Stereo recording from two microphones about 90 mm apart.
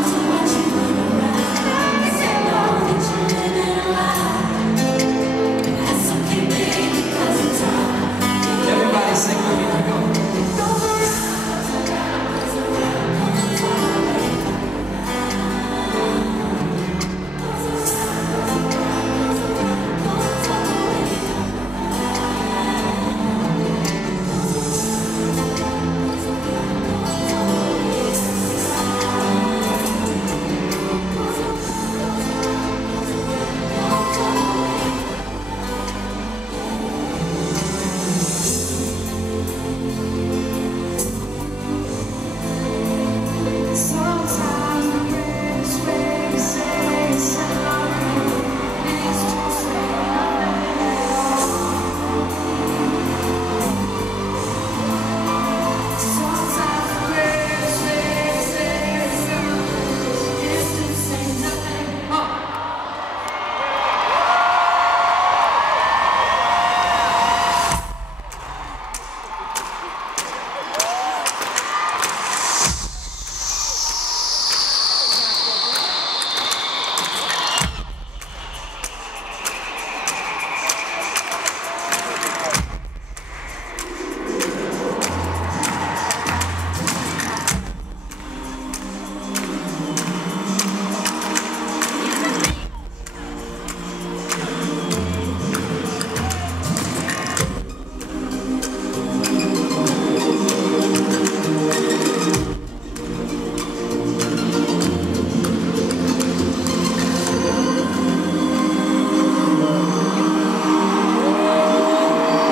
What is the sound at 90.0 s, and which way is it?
Music, 10° right (ahead or behind).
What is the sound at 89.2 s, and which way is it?
Music, 10° right (ahead or behind).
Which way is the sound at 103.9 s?
10° right (ahead or behind).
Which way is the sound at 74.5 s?
5° right (ahead or behind).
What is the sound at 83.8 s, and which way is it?
Music, 10° right (ahead or behind).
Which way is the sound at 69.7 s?
15° right (ahead or behind).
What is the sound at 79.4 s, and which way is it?
Music, 10° right (ahead or behind).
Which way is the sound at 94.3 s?
10° right (ahead or behind).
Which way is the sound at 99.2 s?
10° right (ahead or behind).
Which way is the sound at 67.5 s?
10° right (ahead or behind).